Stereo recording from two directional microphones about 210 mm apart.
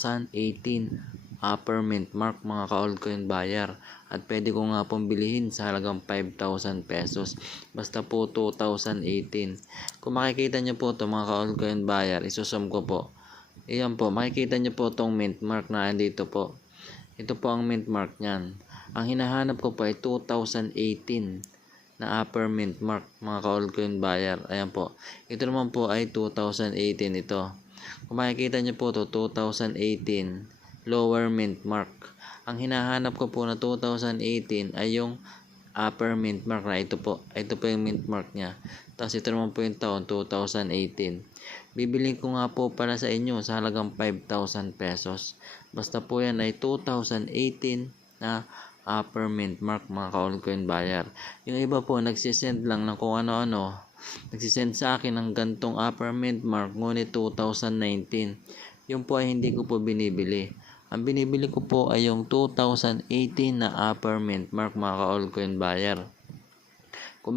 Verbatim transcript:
twenty eighteen Upper Mint Mark mga ka-altcoin buyer, at pwede ko nga pong bilihin sa halagang five thousand pesos, basta po two thousand eighteen. Kung makikita nyo po ito mga ka-altcoin buyer, isusum ko po. Iyan po, makikita nyo po itong mint mark na andito po. Ito po ang mint mark nyan. Ang hinahanap ko po ay two thousand eighteen na upper mint mark mga ka-altcoin buyer. Ayan po, ito naman po ay two thousand eighteen ito. Kung makikita nyo po ito, two thousand eighteen lower mint mark. Ang hinahanap ko po na two thousand eighteen ay yung upper mint mark na ito po. Ito po yung mint mark nya. Tapos ito naman po yung taon two thousand eighteen. Bibilin ko nga po para sa inyo sa halagang five thousand pesos. Basta po yan ay two thousand eighteen na upper mint mark mga ka-altcoin buyer. Yung iba po nagsisend lang ng kung ano-ano. Nagsisend sa akin ng gantong upper mint mark ngunit two thousand nineteen. Yung po ay hindi ko po binibili. Ang binibili ko po ay yung two thousand eighteen na upper mint mark mga ka-altcoin buyer.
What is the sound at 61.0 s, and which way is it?
Speech, 20° left (ahead or behind).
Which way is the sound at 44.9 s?
5° left (ahead or behind).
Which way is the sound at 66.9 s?
5° left (ahead or behind).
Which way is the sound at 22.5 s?
Centre (ahead or behind).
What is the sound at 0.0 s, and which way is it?
Speech, 10° left (ahead or behind).